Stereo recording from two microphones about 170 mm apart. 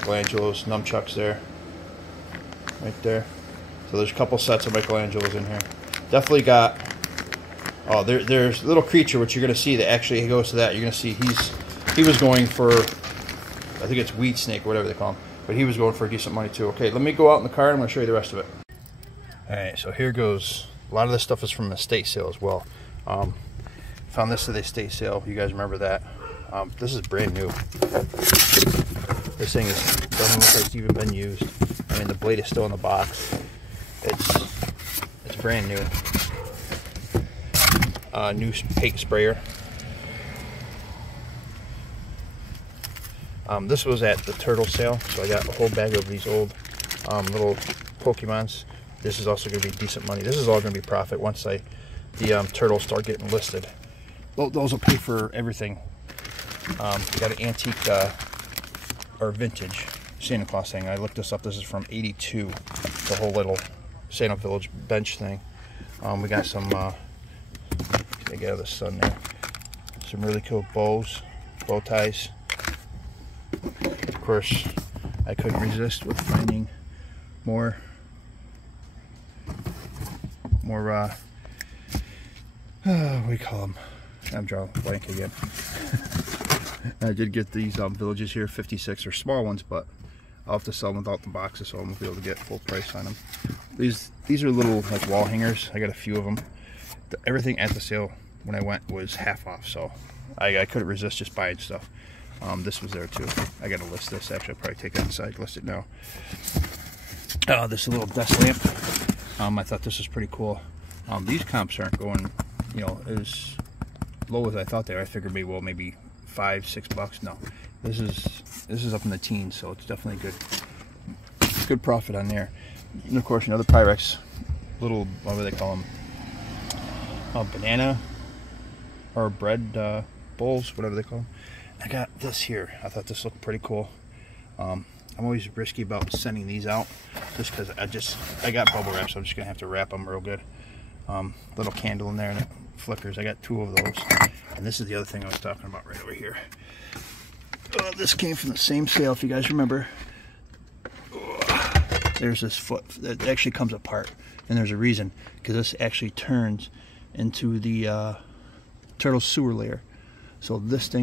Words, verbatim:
Michelangelo's nunchucks there. Right there. So there's a couple sets of Michelangelo's in here. Definitely got... Oh, there, there's a little creature, which you're going to see that actually goes to that. You're going to see he's he was going for... I think it's weed snake or whatever they call him. But he was going for decent money too. Okay, let me go out in the car and I'm going to show you the rest of it. Alright, so here goes. A lot of this stuff is from an estate sale as well. Um, found this at the estate sale. You guys remember that. Um, this is brand new. This thing is, doesn't look like it's even been used. I mean, the blade is still in the box. It's it's brand new. Uh, new paint sprayer. Um, this was at the turtle sale, so I got a whole bag of these old um, little Pokemons. This is also going to be decent money. This is all going to be profit once I the um, turtles start getting listed. Those will pay for everything. Um, got an antique uh, or vintage Santa Claus thing. I looked this up. This is from eighty-two. The whole little Santa Village bench thing. Um, we got some. Uh, I get out of the sun there. Some really cool bows, bow ties. Of course, I couldn't resist with finding more, more. Uh, uh, what do you call them? I'm drawing a blank again. I did get these um, villages here, fifty-six. They're small ones, but I'll have to sell them without the boxes, so I won't be able to get full price on them. These these are little like wall hangers. I got a few of them. The, everything at the sale when I went was half off, so I, I couldn't resist just buying stuff. Um, this was there too. I got to list this. Actually, I'll probably take it inside, list it now. Uh, this little desk lamp. Um, I thought this was pretty cool. Um, these comps aren't going, you know, as low as I thought they were. I figured maybe well maybe five, six bucks. No, this is this is up in the teens, so it's definitely good, good profit on there. And of course, you know the Pyrex, little what do they call them? Uh, banana or bread uh, bowls, whatever they call them. I got this here. I thought this looked pretty cool. Um, I'm always risky about sending these out, just because I just I got bubble wrap, so I'm just gonna have to wrap them real good. Um, little candle in there and it flickers. I got two of those, and this is the other thing I was talking about right over here. Uh, this came from the same sale, if you guys remember. Uh, there's this foot that actually comes apart, and there's a reason, because this actually turns into the uh, turtle sewer layer. So this thing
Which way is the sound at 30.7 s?
5° left (ahead or behind).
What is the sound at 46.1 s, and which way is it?
Speech, centre (ahead or behind).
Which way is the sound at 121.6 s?
25° left (ahead or behind).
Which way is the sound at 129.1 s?
10° left (ahead or behind).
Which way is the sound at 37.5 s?
15° right (ahead or behind).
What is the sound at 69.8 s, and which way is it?
Speech, centre (ahead or behind).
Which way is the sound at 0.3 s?
Centre (ahead or behind).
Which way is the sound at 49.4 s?
Centre (ahead or behind).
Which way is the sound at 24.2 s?
5° left (ahead or behind).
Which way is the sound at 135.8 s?
Centre (ahead or behind).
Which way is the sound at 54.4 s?
10° left (ahead or behind).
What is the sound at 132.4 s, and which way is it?
Speech, centre (ahead or behind).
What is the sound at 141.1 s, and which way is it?
Speech, centre (ahead or behind).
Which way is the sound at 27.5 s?
15° right (ahead or behind).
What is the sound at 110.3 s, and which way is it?
Speech, 5° left (ahead or behind).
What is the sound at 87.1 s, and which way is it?
Speech, 20° left (ahead or behind).